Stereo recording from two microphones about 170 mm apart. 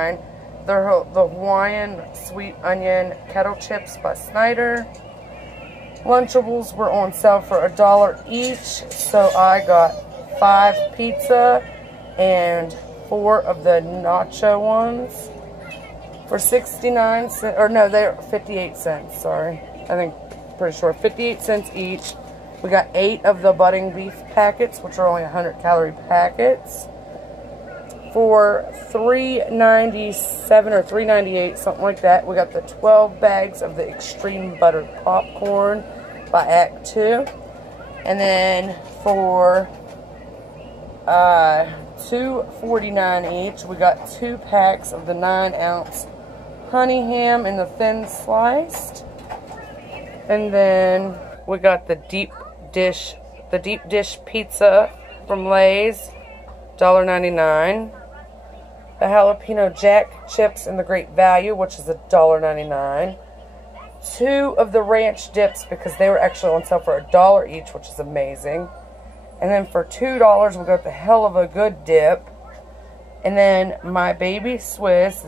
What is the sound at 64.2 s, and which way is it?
Speech, 5° right (ahead or behind).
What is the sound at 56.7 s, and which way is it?
Speech, 5° right (ahead or behind).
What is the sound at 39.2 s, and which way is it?
Speech, 15° right (ahead or behind).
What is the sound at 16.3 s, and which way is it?
Speech, 20° right (ahead or behind).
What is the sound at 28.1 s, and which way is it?
A woman's voice, 15° right (ahead or behind).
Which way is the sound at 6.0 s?
15° right (ahead or behind).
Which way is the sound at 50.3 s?
10° right (ahead or behind).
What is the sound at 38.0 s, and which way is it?
Speech, 25° right (ahead or behind).